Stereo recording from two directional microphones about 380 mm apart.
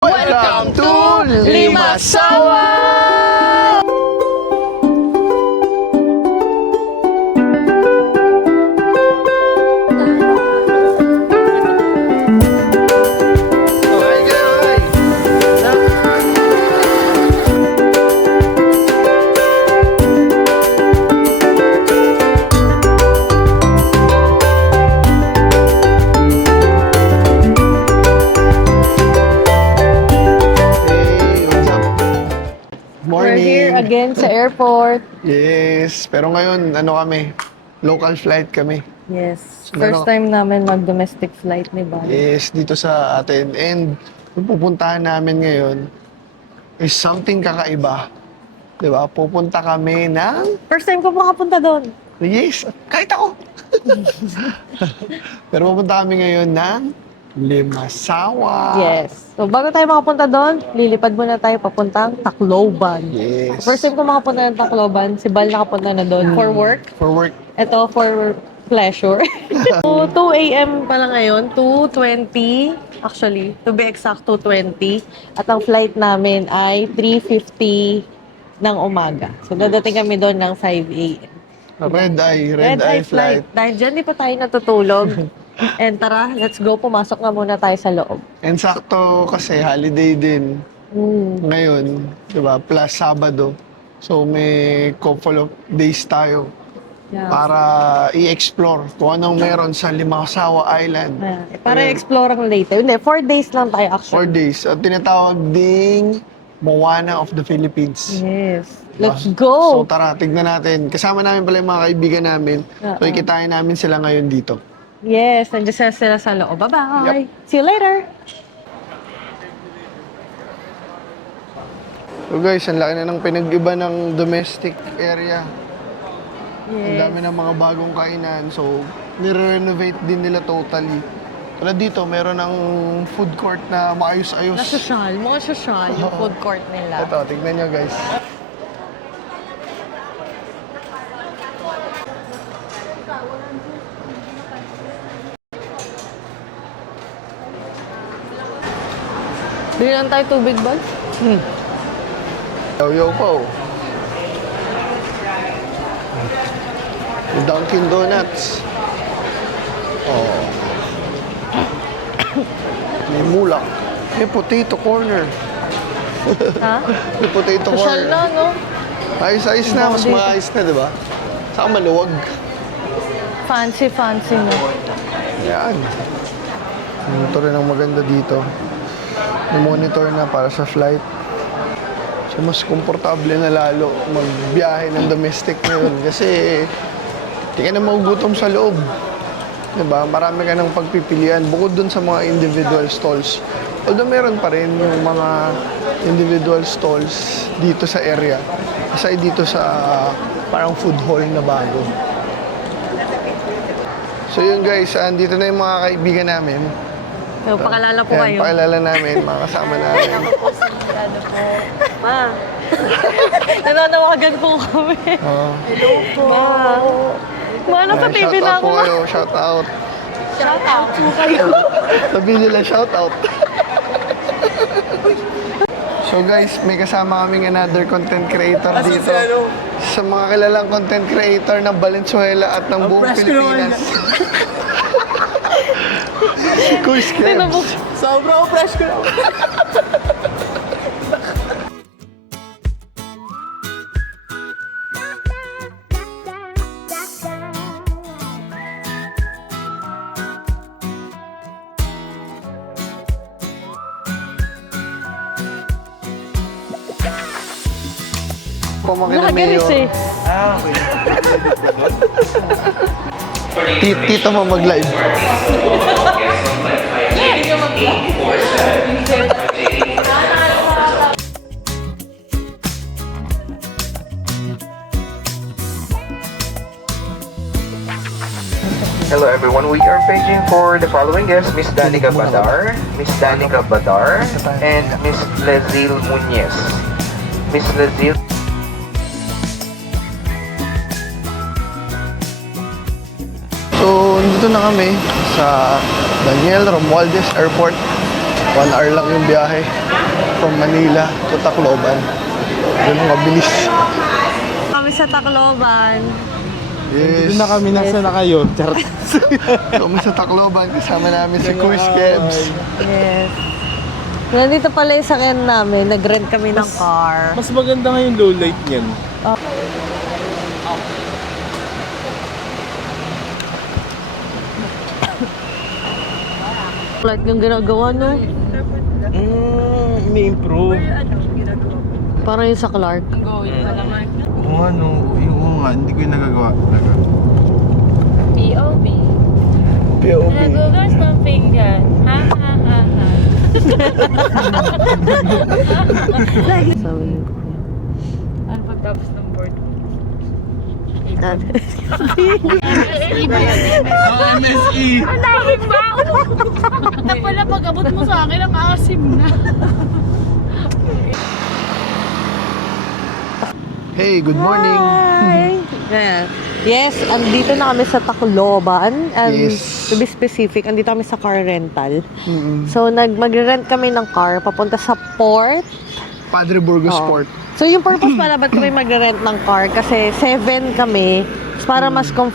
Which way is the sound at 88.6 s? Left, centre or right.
Right.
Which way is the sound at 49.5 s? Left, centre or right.
Right.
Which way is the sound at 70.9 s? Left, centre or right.
Left.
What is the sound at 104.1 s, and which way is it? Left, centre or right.
Speech, right.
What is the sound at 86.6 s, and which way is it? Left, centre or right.
A woman's voice, centre.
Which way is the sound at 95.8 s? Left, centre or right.
Right.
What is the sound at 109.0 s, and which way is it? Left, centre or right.
Speech, centre.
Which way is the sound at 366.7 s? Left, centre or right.
Centre.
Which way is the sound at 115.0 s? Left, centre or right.
Centre.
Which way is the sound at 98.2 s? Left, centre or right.
Right.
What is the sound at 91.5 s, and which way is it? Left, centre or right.
A man's voice, right.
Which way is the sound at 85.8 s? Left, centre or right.
Left.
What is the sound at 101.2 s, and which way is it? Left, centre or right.
Speech, centre.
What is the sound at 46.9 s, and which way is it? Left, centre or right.
Speech, right.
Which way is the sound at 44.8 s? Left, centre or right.
Right.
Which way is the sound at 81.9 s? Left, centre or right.
Right.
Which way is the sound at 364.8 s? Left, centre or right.
Centre.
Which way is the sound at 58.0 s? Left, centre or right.
Right.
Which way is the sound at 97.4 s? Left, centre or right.
Right.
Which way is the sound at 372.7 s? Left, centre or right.
Centre.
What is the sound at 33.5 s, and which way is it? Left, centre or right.
Speech, centre.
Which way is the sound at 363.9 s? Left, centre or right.
Right.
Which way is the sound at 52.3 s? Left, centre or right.
Right.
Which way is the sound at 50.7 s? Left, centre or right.
Left.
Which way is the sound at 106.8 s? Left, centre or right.
Right.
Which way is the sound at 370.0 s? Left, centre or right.
Left.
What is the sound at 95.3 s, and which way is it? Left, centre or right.
A man's voice, right.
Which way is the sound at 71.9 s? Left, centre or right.
Left.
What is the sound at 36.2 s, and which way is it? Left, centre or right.
Speech, right.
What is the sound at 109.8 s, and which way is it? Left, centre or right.
A man's voice, right.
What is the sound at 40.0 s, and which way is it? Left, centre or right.
Speech, left.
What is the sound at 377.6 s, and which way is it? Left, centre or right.
Speech, centre.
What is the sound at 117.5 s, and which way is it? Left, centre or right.
Speech, centre.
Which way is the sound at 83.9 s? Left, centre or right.
Left.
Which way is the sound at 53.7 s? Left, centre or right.
Right.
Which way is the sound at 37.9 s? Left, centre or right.
Right.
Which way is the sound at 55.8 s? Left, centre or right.
Right.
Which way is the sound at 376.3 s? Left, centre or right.
Right.